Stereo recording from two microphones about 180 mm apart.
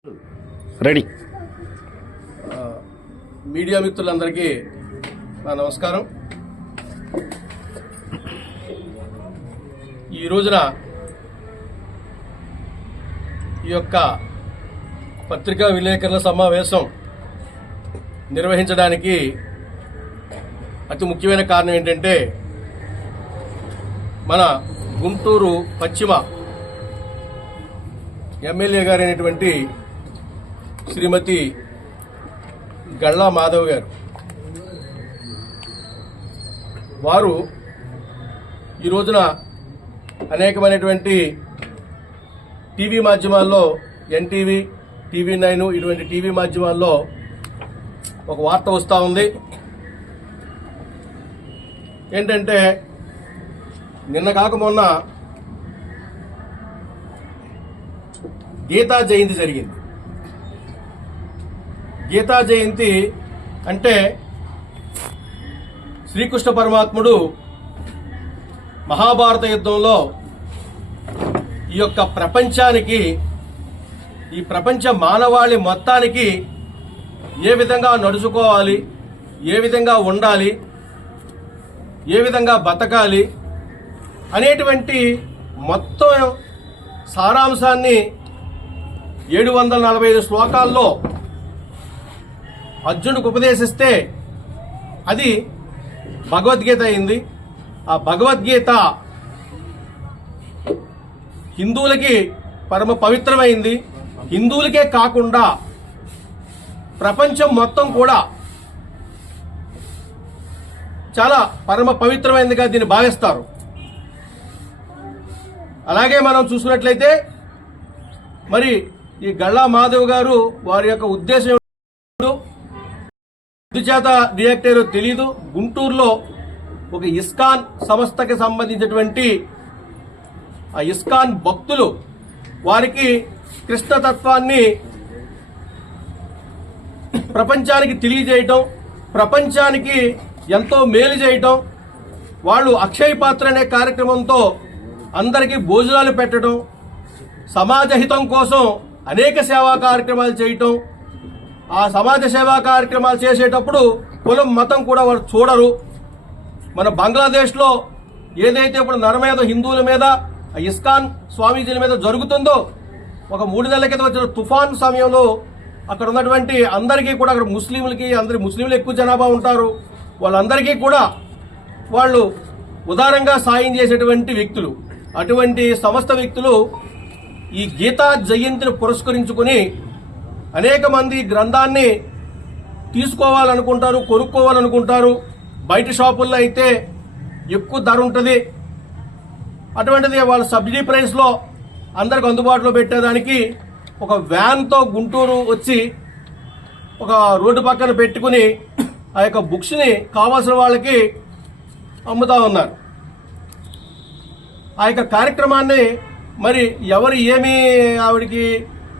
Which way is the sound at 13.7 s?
Centre (ahead or behind).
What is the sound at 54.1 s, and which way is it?
A man's voice, 15° right (ahead or behind).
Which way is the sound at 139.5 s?
Centre (ahead or behind).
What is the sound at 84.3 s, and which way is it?
A man's voice, centre (ahead or behind).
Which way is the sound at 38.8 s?
10° left (ahead or behind).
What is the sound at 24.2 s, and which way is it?
A man's voice, centre (ahead or behind).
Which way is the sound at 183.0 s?
Centre (ahead or behind).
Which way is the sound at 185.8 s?
Centre (ahead or behind).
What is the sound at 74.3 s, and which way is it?
A man's voice, centre (ahead or behind).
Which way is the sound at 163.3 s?
5° left (ahead or behind).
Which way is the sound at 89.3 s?
5° right (ahead or behind).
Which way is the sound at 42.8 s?
10° left (ahead or behind).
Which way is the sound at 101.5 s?
Centre (ahead or behind).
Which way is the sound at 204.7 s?
Centre (ahead or behind).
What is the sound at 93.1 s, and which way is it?
A man's voice, centre (ahead or behind).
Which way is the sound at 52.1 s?
5° right (ahead or behind).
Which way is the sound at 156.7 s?
5° left (ahead or behind).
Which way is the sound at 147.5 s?
5° left (ahead or behind).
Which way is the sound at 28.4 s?
10° left (ahead or behind).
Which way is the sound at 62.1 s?
10° right (ahead or behind).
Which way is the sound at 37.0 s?
10° left (ahead or behind).